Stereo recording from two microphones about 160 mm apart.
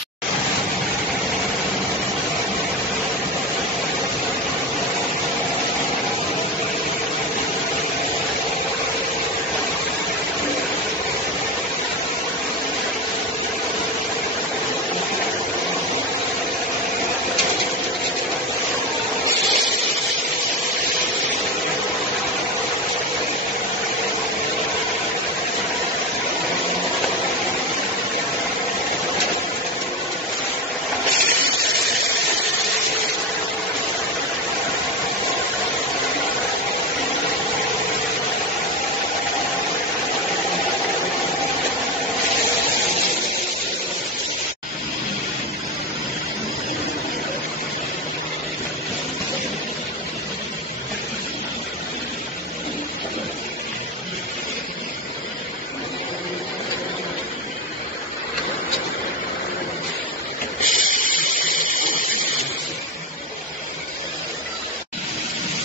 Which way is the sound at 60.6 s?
55° left (ahead or behind).